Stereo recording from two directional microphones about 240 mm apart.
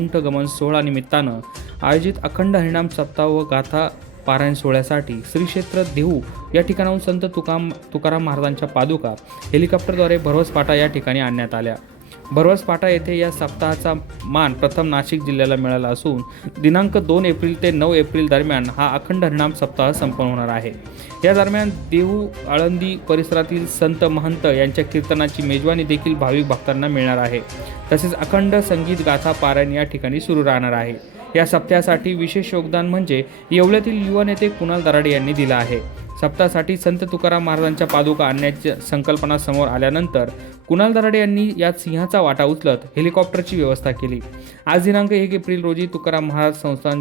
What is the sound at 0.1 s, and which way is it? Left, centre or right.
Speech, right.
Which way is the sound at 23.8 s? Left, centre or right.
Right.